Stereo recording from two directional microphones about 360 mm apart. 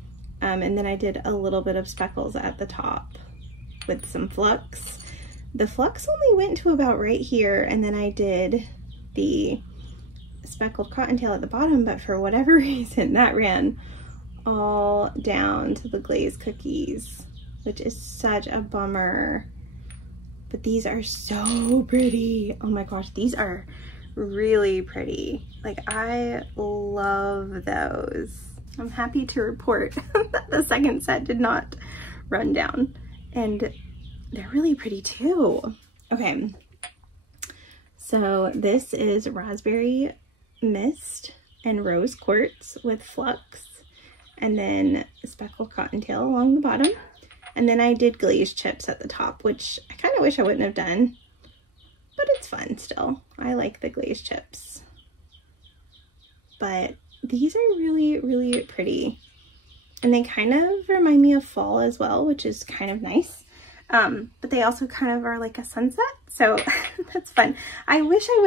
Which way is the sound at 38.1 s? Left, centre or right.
Centre.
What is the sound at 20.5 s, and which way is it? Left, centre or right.
Speech, centre.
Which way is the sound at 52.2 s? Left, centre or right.
Centre.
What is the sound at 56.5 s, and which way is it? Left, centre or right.
A woman's voice, centre.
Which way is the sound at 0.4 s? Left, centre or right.
Centre.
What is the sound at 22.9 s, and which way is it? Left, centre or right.
A woman's voice, centre.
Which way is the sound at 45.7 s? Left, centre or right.
Centre.